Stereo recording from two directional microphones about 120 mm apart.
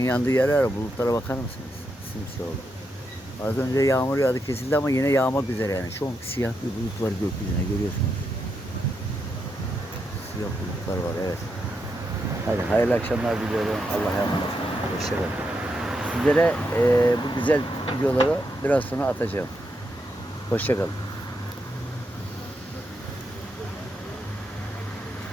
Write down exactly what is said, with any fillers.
Yandığı yerler var. Bulutlara bakar mısınız? Simsiyah oldu. Az önce yağmur yağdı, kesildi ama yine yağmak üzere yani. Çok siyah bir bulut var gökyüzüne, görüyorsunuz. Siyah bulutlar var, evet. Hadi hayırlı akşamlar diliyorum. Allah'a emanet olun. Hoşçakalın. Sizlere e, bu güzel videoları biraz sonra atacağım. Hoşçakalın.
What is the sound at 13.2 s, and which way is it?
Speech, 5° right (ahead or behind).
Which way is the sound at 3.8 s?
25° left (ahead or behind).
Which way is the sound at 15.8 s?
10° right (ahead or behind).